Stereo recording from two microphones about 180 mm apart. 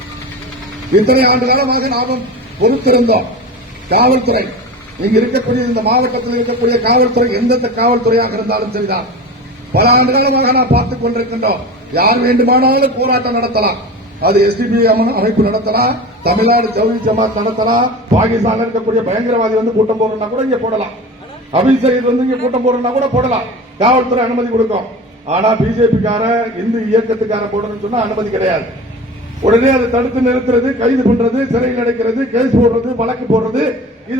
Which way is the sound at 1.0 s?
60° right (ahead or behind).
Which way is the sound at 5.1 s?
65° right (ahead or behind).